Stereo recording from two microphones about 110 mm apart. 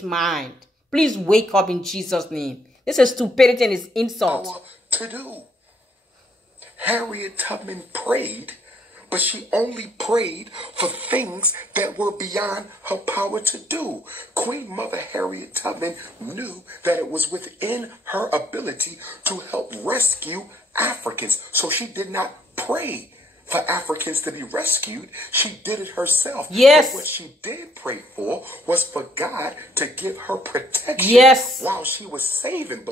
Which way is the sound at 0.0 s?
Centre (ahead or behind).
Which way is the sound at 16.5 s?
15° right (ahead or behind).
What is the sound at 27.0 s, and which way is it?
Speech, 20° right (ahead or behind).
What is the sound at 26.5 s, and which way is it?
Speech, centre (ahead or behind).